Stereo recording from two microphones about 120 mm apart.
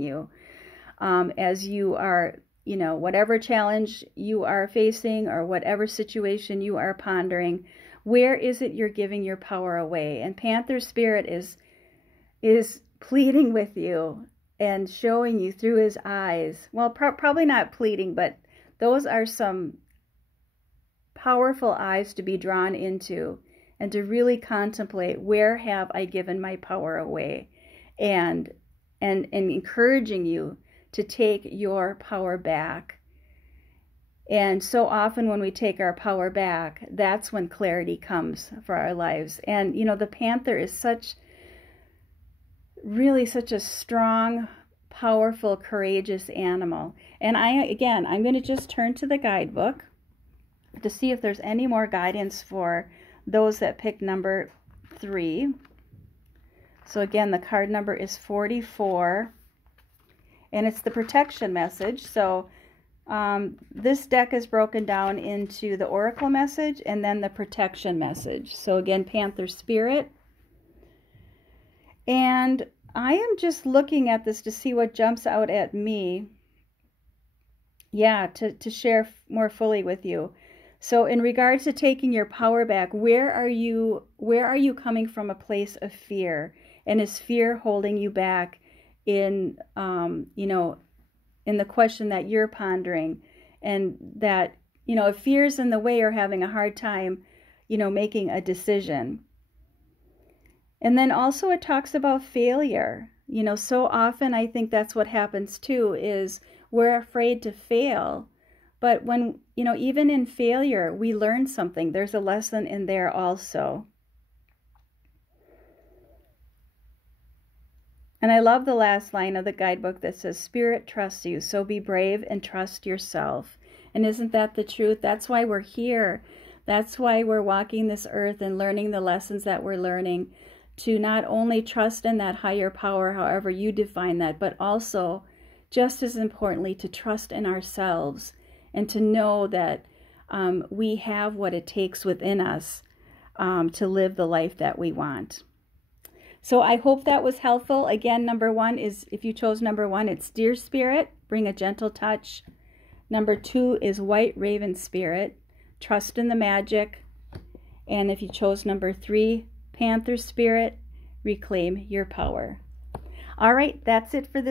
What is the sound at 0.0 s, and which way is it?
Speech, 30° right (ahead or behind).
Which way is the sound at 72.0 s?
35° right (ahead or behind).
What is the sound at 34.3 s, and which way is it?
Speech, 35° right (ahead or behind).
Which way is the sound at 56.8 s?
35° right (ahead or behind).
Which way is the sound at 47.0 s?
40° right (ahead or behind).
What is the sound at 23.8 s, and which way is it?
Speech, 30° right (ahead or behind).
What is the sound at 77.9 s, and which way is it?
Speech, 35° right (ahead or behind).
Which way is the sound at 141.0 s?
50° right (ahead or behind).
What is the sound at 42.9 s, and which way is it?
Speech, 40° right (ahead or behind).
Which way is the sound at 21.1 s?
30° right (ahead or behind).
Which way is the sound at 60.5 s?
30° right (ahead or behind).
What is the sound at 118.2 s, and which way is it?
Speech, 40° right (ahead or behind).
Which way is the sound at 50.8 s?
40° right (ahead or behind).